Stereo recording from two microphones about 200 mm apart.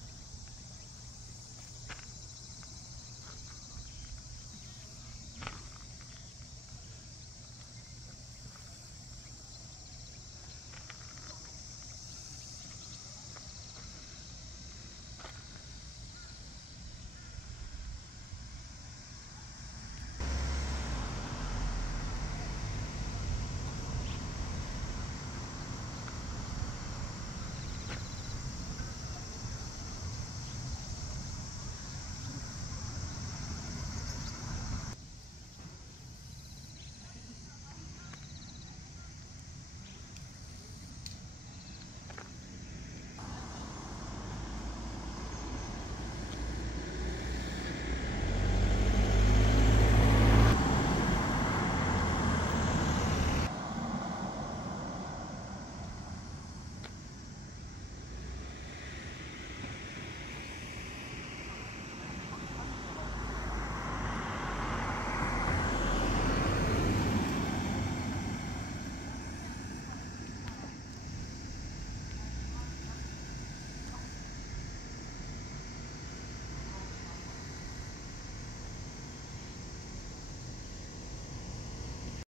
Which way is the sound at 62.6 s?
25° right (ahead or behind).